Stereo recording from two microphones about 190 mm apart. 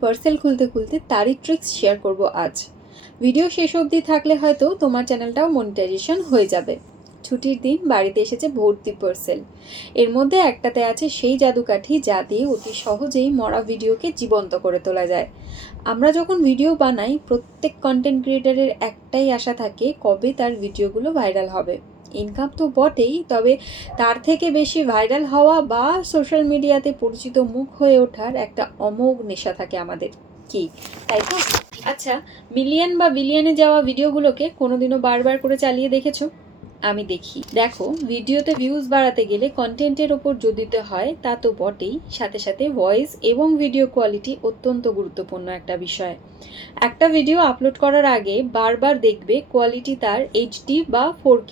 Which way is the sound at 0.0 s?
25° right (ahead or behind).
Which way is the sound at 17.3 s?
25° right (ahead or behind).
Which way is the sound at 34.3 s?
25° right (ahead or behind).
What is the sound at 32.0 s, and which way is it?
Speech, 35° right (ahead or behind).